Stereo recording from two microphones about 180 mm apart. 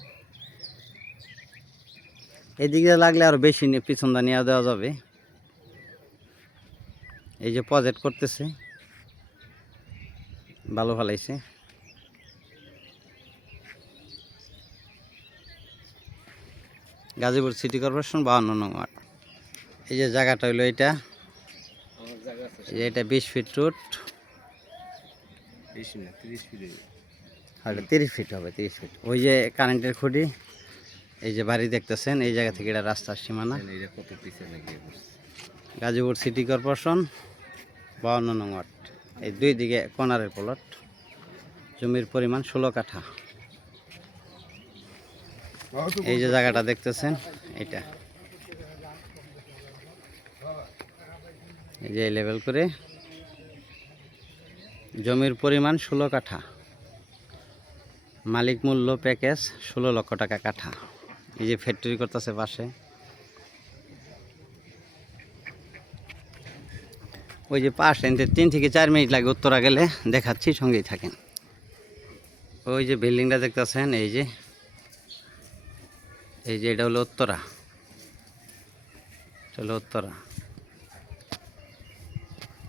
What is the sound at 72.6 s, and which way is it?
Speech, 5° left (ahead or behind).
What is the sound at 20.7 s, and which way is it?
Speech, centre (ahead or behind).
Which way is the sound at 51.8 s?
10° right (ahead or behind).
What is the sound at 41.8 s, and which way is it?
Speech, 5° right (ahead or behind).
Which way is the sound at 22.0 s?
60° left (ahead or behind).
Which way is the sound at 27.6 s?
15° left (ahead or behind).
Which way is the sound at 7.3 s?
5° left (ahead or behind).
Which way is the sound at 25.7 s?
50° left (ahead or behind).